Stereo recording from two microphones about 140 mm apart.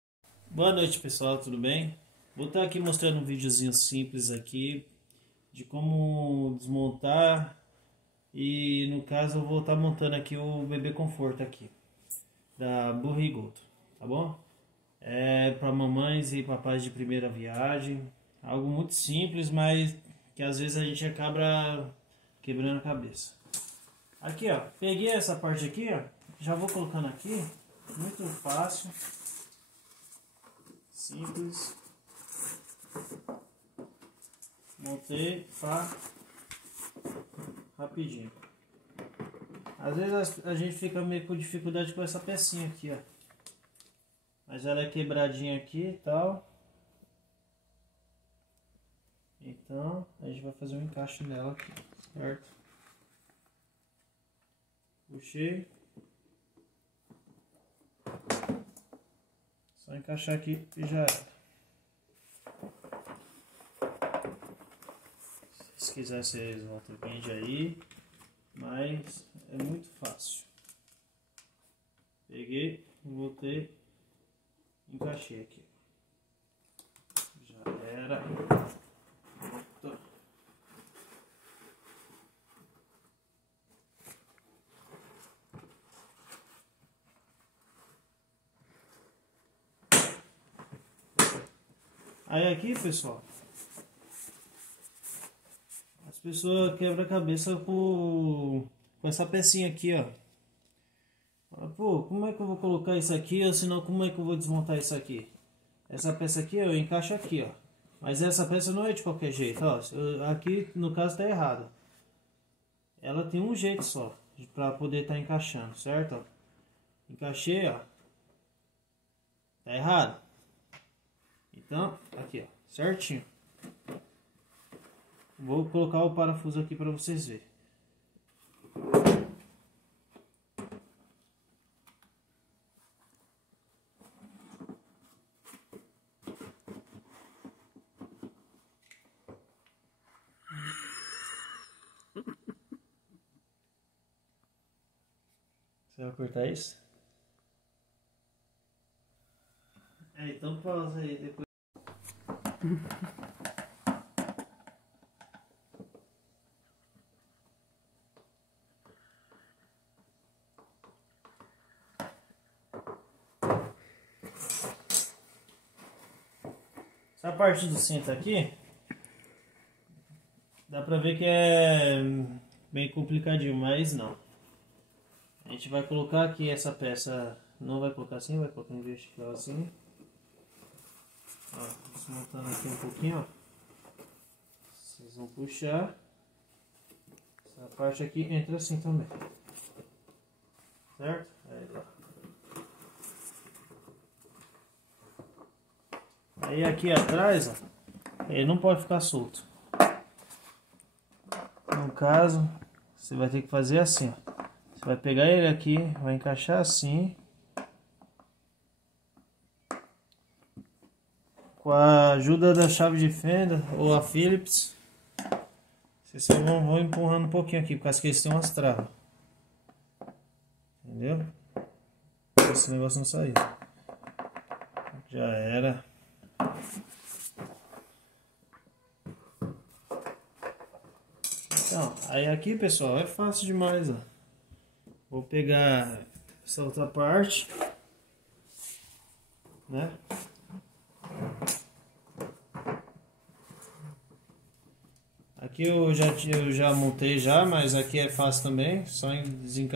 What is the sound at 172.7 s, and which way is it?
Speech, 55° right (ahead or behind).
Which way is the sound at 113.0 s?
50° right (ahead or behind).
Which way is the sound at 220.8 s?
50° right (ahead or behind).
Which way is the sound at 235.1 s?
65° right (ahead or behind).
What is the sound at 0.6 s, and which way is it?
Speech, 60° right (ahead or behind).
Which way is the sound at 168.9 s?
20° left (ahead or behind).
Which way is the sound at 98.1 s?
70° right (ahead or behind).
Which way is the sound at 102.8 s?
50° right (ahead or behind).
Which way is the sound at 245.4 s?
60° right (ahead or behind).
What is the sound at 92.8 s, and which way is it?
A man's voice, 50° right (ahead or behind).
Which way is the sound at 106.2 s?
50° right (ahead or behind).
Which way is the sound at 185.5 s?
30° right (ahead or behind).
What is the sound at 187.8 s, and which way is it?
Speech, 35° right (ahead or behind).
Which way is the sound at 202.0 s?
35° right (ahead or behind).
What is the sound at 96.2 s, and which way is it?
A man's voice, 50° right (ahead or behind).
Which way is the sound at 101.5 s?
65° right (ahead or behind).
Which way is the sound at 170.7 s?
40° right (ahead or behind).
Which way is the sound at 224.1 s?
10° right (ahead or behind).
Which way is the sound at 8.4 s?
65° right (ahead or behind).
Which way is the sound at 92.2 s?
55° right (ahead or behind).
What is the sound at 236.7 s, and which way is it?
Speech, 50° right (ahead or behind).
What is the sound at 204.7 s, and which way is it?
Speech, 35° right (ahead or behind).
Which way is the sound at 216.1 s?
55° right (ahead or behind).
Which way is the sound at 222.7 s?
50° right (ahead or behind).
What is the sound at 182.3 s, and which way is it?
Speech, 40° right (ahead or behind).